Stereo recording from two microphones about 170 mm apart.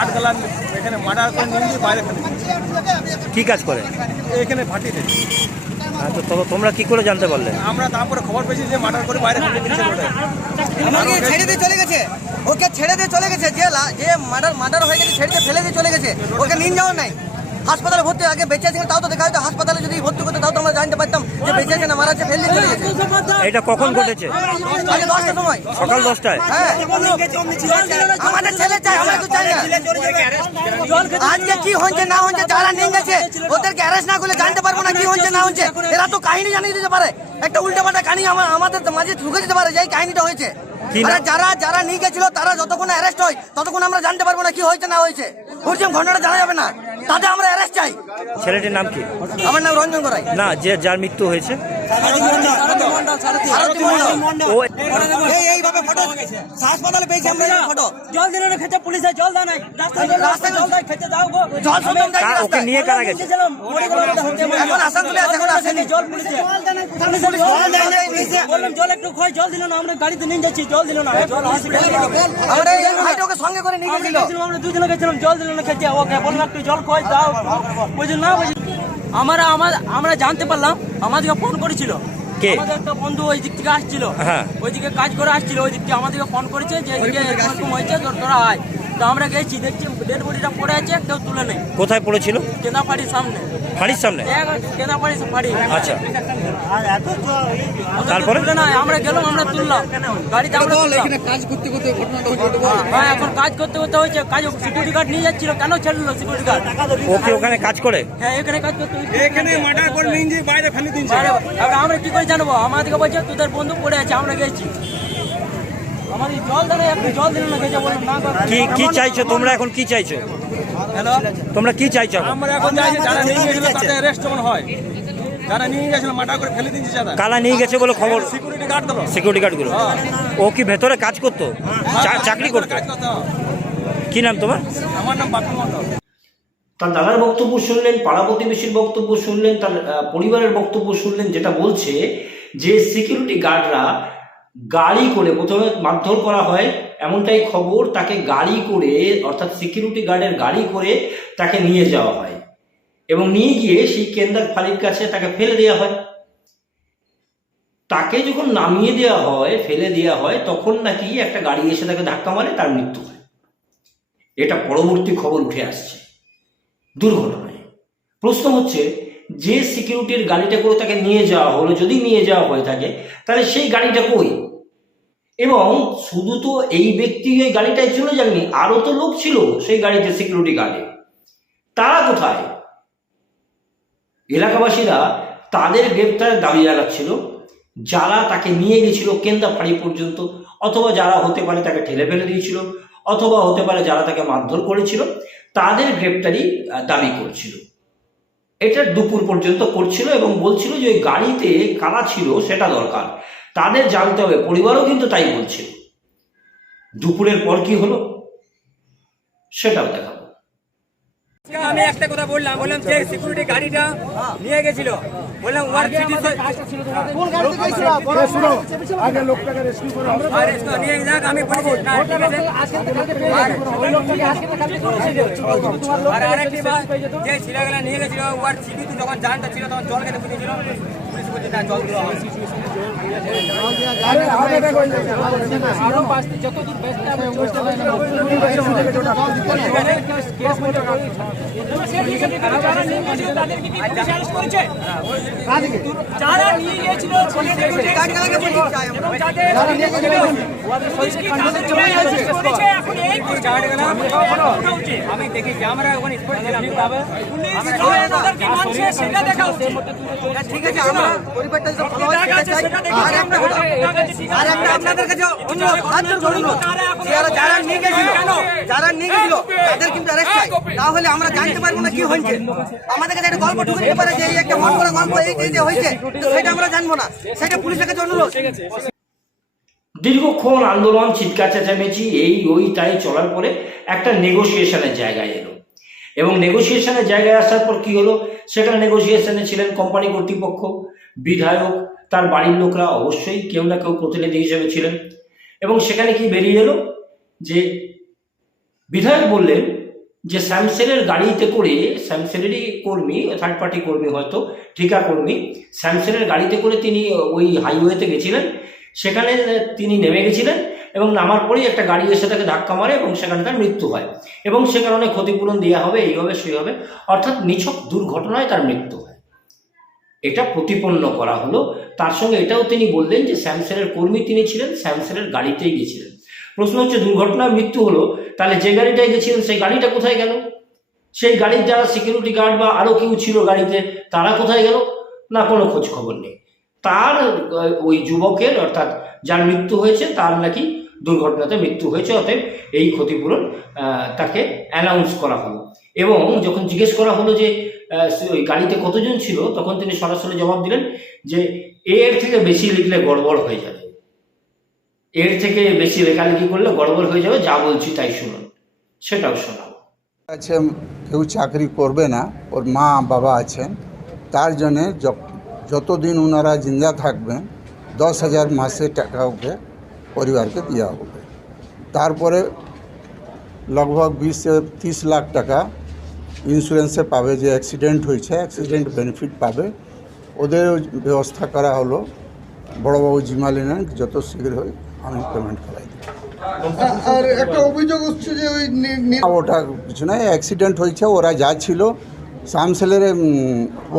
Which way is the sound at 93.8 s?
Centre (ahead or behind).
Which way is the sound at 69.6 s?
35° left (ahead or behind).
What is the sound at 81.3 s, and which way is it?
Speech, 10° right (ahead or behind).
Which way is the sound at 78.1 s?
5° left (ahead or behind).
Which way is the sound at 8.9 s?
Centre (ahead or behind).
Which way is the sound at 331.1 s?
5° right (ahead or behind).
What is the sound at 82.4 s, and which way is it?
A man's voice, centre (ahead or behind).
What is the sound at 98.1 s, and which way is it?
Speech, 5° right (ahead or behind).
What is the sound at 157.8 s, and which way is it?
A man's voice, 5° right (ahead or behind).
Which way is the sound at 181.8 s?
5° right (ahead or behind).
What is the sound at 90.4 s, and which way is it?
A man's voice, 10° right (ahead or behind).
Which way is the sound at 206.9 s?
10° right (ahead or behind).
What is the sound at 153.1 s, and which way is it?
A man's voice, 5° right (ahead or behind).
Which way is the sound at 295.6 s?
10° right (ahead or behind).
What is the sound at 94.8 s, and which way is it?
Speech, 10° right (ahead or behind).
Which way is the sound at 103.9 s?
5° right (ahead or behind).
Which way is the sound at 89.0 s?
10° right (ahead or behind).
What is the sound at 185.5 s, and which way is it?
A man's voice, 5° right (ahead or behind).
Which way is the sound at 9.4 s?
30° right (ahead or behind).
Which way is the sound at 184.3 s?
5° right (ahead or behind).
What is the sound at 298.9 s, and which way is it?
A man's voice, 5° right (ahead or behind).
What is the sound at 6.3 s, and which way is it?
A man's voice, 10° right (ahead or behind).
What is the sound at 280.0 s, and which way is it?
A man's voice, 10° right (ahead or behind).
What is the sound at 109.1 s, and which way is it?
Speech, 70° right (ahead or behind).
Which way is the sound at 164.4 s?
5° right (ahead or behind).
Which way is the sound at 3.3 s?
10° right (ahead or behind).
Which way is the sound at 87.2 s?
80° right.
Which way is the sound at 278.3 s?
45° left (ahead or behind).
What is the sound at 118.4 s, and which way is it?
Speech, centre (ahead or behind).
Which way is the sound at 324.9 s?
5° right (ahead or behind).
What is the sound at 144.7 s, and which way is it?
A man's voice, 10° right (ahead or behind).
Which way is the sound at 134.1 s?
Centre (ahead or behind).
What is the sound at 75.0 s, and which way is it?
A man's voice, centre (ahead or behind).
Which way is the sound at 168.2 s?
5° right (ahead or behind).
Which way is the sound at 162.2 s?
5° right (ahead or behind).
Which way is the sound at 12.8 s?
10° left (ahead or behind).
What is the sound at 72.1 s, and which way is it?
Speech, 70° right (ahead or behind).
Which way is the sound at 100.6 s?
60° right (ahead or behind).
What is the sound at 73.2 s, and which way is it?
Speech, 10° right (ahead or behind).